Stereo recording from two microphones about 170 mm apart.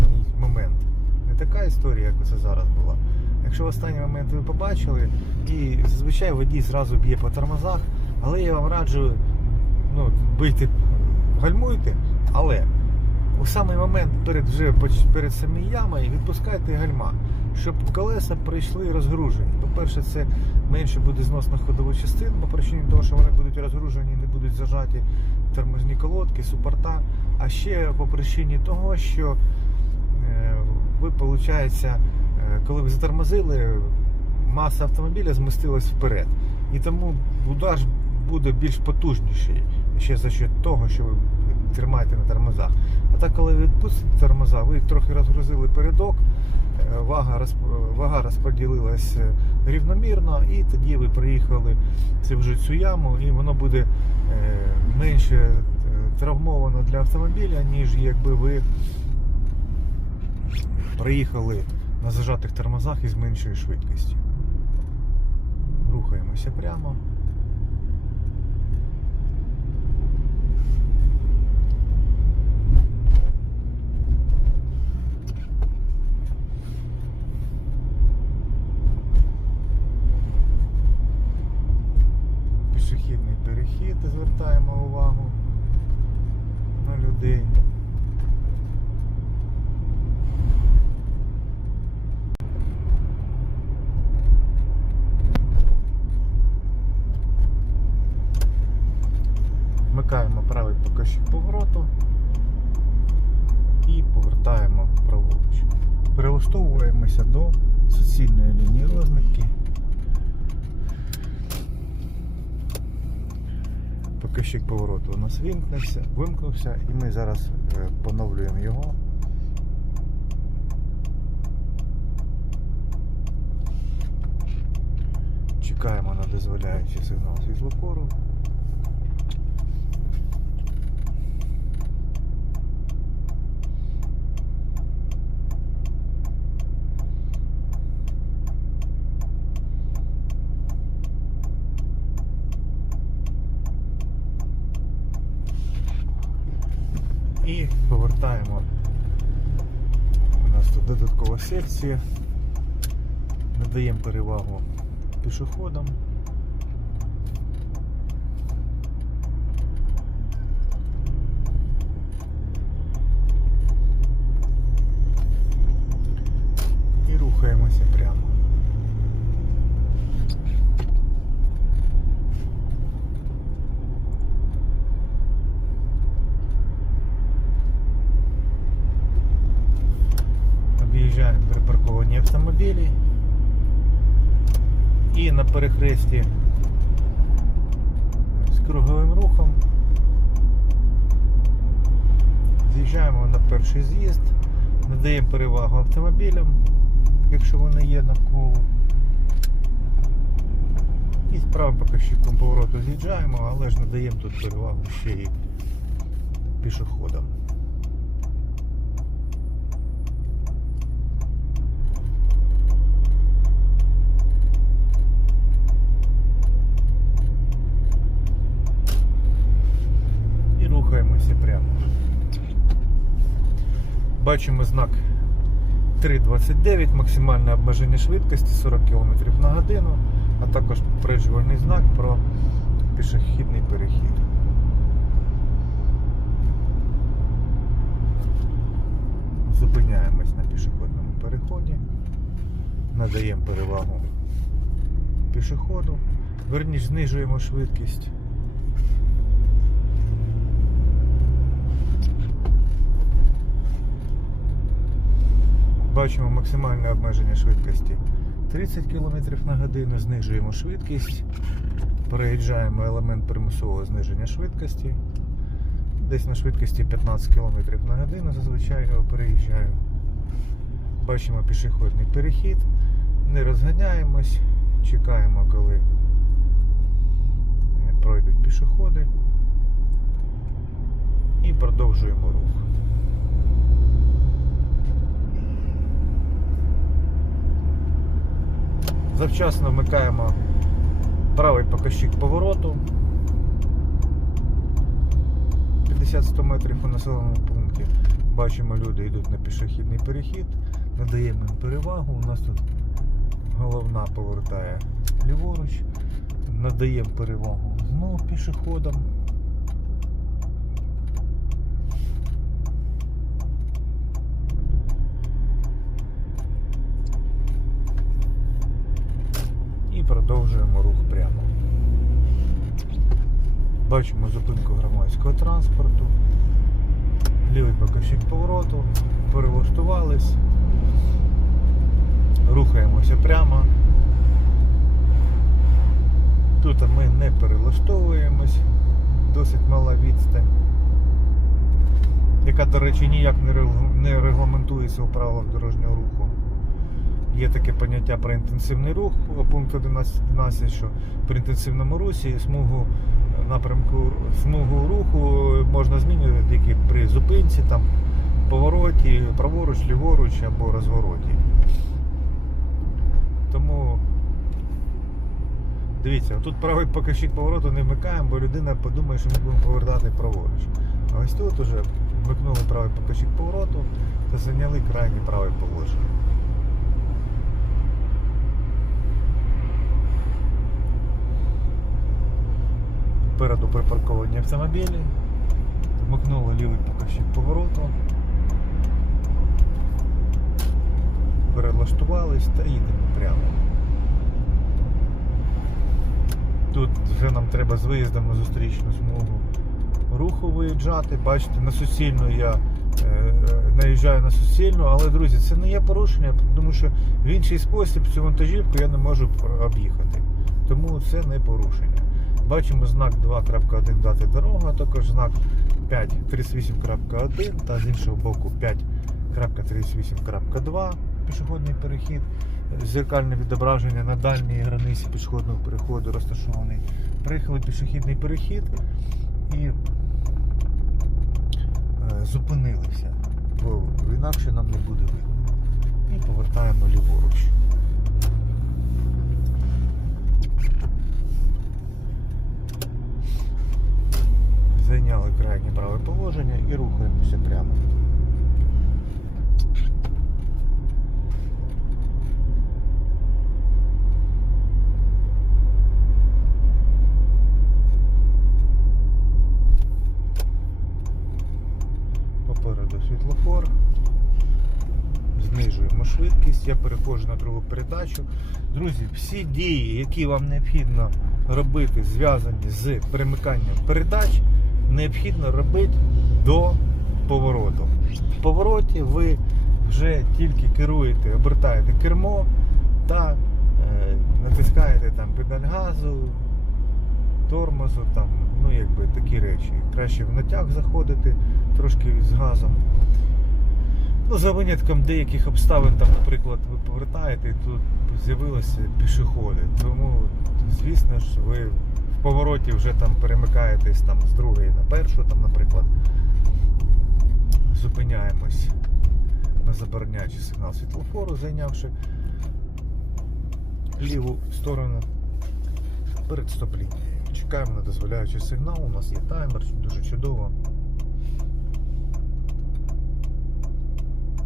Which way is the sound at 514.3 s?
35° right (ahead or behind).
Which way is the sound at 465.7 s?
45° right (ahead or behind).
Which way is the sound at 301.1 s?
55° right (ahead or behind).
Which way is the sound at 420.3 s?
30° right (ahead or behind).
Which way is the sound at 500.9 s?
40° right (ahead or behind).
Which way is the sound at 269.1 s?
45° right (ahead or behind).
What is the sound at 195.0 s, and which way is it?
Speech, 40° right (ahead or behind).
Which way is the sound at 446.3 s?
30° right (ahead or behind).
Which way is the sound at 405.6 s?
40° right (ahead or behind).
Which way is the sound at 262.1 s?
50° right (ahead or behind).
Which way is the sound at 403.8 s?
35° right (ahead or behind).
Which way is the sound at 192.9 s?
40° right (ahead or behind).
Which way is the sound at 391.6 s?
40° right (ahead or behind).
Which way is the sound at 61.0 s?
45° right (ahead or behind).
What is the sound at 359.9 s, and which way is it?
Speech, 45° right (ahead or behind).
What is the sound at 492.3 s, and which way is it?
Speech, 40° right (ahead or behind).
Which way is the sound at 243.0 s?
45° right (ahead or behind).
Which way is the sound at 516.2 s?
25° right (ahead or behind).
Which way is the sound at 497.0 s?
40° right (ahead or behind).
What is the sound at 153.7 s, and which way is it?
Speech, 35° right (ahead or behind).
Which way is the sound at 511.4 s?
40° right (ahead or behind).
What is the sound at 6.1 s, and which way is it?
Speech, 40° right (ahead or behind).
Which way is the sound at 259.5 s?
50° right (ahead or behind).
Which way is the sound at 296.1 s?
40° right (ahead or behind).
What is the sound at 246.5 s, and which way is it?
Speech, 45° right (ahead or behind).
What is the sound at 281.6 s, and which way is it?
Speech, 45° right (ahead or behind).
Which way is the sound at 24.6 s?
40° right (ahead or behind).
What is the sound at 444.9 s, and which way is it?
Speech, 40° right (ahead or behind).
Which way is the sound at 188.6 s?
35° right (ahead or behind).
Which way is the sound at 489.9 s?
40° right (ahead or behind).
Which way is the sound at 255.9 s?
40° right (ahead or behind).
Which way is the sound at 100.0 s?
25° right (ahead or behind).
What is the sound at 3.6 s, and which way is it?
Speech, 40° right (ahead or behind).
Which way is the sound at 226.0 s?
45° right (ahead or behind).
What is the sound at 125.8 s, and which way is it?
Speech, 30° right (ahead or behind).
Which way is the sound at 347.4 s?
40° right (ahead or behind).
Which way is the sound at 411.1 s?
40° right (ahead or behind).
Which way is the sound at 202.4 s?
50° right (ahead or behind).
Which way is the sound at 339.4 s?
40° right (ahead or behind).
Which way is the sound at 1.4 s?
40° right (ahead or behind).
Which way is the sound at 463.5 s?
40° right (ahead or behind).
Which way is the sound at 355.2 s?
40° right (ahead or behind).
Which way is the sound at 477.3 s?
40° right (ahead or behind).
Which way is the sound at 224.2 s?
45° right (ahead or behind).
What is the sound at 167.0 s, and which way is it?
Vehicle, 35° right (ahead or behind).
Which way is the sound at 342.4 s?
40° right (ahead or behind).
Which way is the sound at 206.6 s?
40° right (ahead or behind).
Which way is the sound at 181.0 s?
45° right (ahead or behind).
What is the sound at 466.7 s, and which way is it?
Speech, 40° right (ahead or behind).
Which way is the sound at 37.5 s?
45° right (ahead or behind).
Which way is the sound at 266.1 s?
45° right (ahead or behind).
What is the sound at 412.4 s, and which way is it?
Speech, 40° right (ahead or behind).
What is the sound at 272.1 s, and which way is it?
Speech, 45° right (ahead or behind).